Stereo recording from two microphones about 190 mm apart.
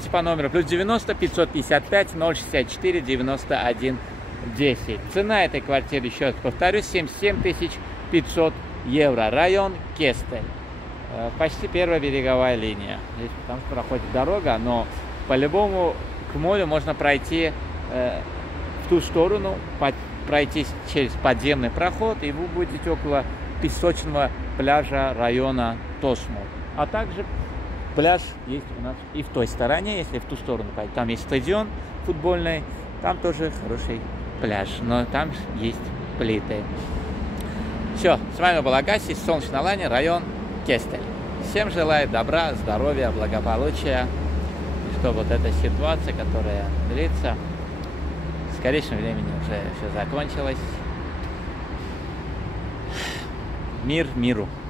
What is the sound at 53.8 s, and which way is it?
Speech, centre (ahead or behind).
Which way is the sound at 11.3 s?
5° right (ahead or behind).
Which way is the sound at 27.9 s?
20° left (ahead or behind).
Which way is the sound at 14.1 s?
10° right (ahead or behind).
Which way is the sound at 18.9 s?
10° right (ahead or behind).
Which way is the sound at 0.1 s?
5° right (ahead or behind).